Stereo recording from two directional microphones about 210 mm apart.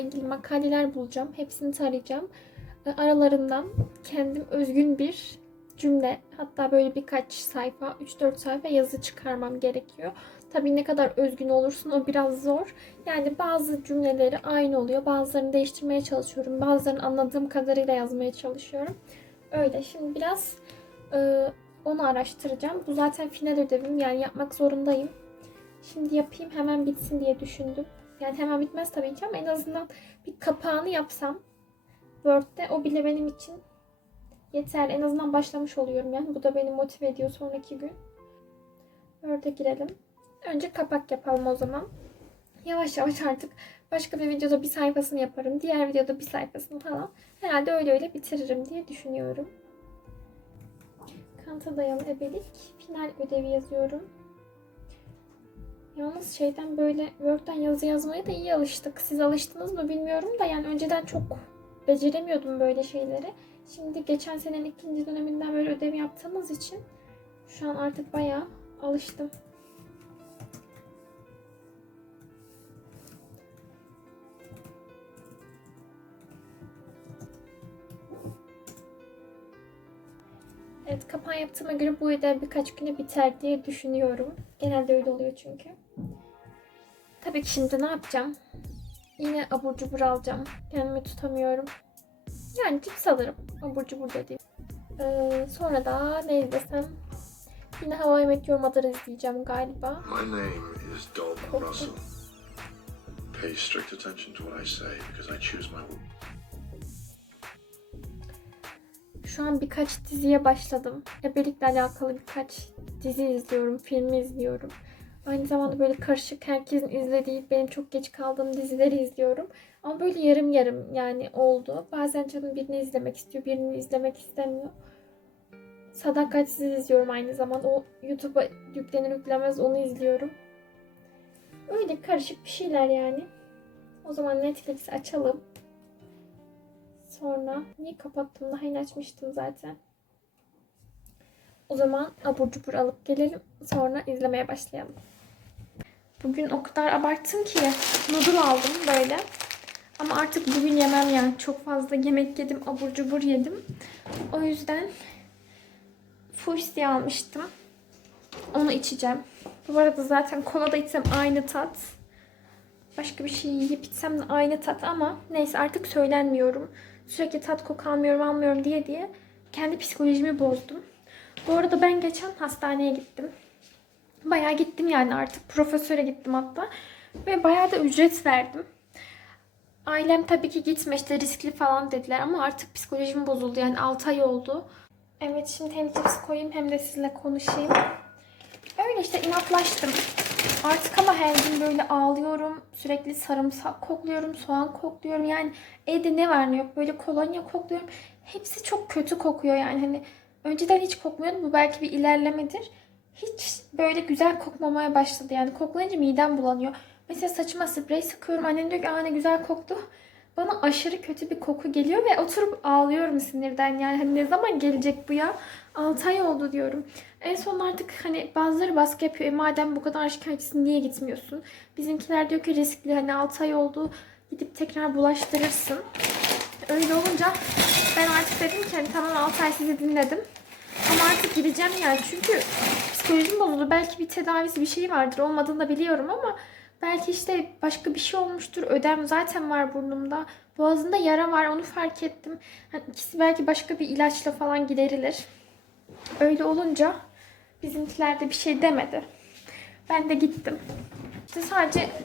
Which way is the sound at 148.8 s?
5° right (ahead or behind).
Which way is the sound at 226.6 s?
10° right (ahead or behind).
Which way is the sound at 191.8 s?
10° right (ahead or behind).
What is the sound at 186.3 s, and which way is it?
Speech, 5° right (ahead or behind).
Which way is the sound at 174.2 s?
10° right (ahead or behind).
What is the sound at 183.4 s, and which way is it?
Speech, 5° right (ahead or behind).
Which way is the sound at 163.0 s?
10° right (ahead or behind).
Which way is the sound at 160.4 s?
5° right (ahead or behind).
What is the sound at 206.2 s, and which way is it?
A woman's voice, 5° right (ahead or behind).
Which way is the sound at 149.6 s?
5° right (ahead or behind).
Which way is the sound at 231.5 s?
5° right (ahead or behind).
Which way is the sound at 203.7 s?
5° right (ahead or behind).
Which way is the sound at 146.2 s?
5° right (ahead or behind).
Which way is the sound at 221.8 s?
5° right (ahead or behind).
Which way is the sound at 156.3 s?
15° right (ahead or behind).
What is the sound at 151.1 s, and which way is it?
A woman's voice, 5° right (ahead or behind).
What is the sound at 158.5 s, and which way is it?
A woman's voice, 10° right (ahead or behind).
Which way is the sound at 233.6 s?
5° right (ahead or behind).